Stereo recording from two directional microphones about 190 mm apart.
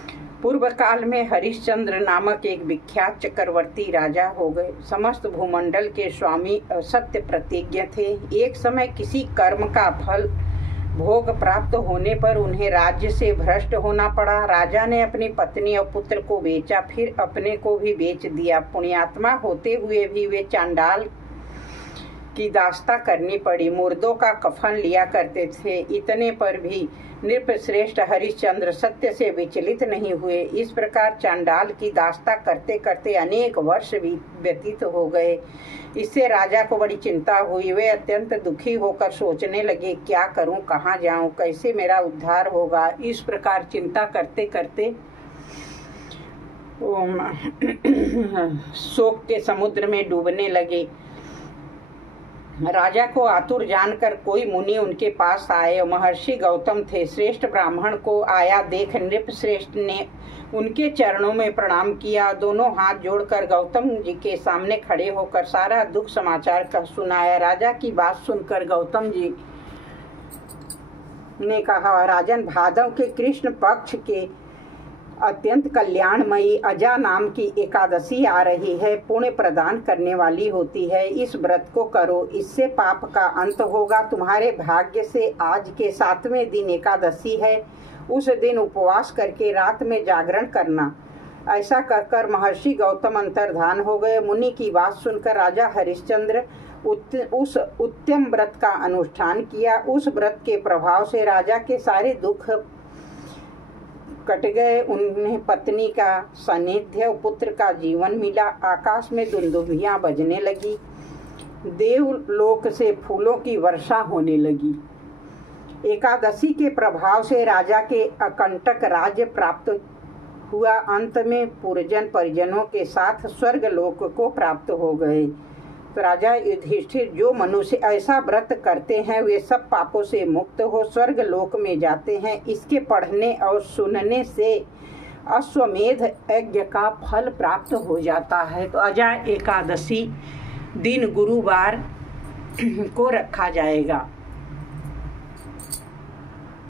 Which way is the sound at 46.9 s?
20° right (ahead or behind).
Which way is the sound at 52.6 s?
20° right (ahead or behind).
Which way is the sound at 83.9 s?
20° right (ahead or behind).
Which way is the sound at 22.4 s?
20° right (ahead or behind).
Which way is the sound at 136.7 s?
5° right (ahead or behind).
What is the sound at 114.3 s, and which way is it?
A woman's voice, 5° right (ahead or behind).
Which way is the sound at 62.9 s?
20° right (ahead or behind).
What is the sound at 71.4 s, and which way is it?
A woman's voice, 20° right (ahead or behind).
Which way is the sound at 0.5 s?
20° right (ahead or behind).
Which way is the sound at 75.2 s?
20° right (ahead or behind).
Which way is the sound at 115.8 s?
15° right (ahead or behind).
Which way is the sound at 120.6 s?
20° right (ahead or behind).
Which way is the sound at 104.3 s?
20° right (ahead or behind).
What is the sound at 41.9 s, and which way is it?
Speech, 20° right (ahead or behind).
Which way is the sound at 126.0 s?
15° right (ahead or behind).